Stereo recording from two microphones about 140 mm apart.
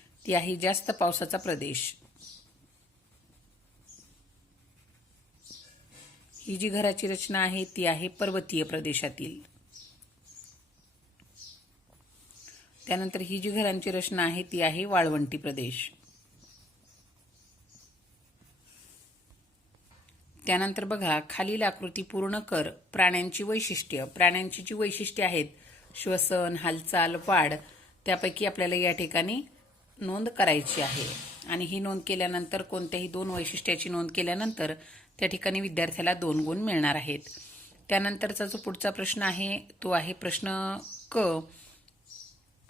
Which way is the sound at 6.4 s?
15° left (ahead or behind).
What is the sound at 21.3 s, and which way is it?
A woman's voice, 10° left (ahead or behind).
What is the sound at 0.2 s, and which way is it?
A woman's voice, 15° left (ahead or behind).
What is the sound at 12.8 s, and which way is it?
A woman's voice, 15° left (ahead or behind).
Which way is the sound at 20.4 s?
10° left (ahead or behind).